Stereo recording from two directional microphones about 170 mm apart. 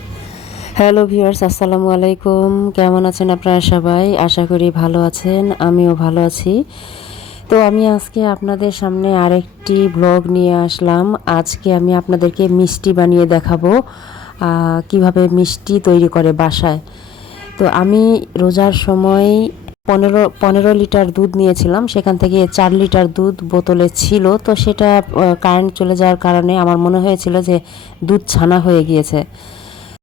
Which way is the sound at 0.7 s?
40° left (ahead or behind).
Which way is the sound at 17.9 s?
25° left (ahead or behind).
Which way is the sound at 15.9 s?
25° left (ahead or behind).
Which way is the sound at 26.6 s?
15° left (ahead or behind).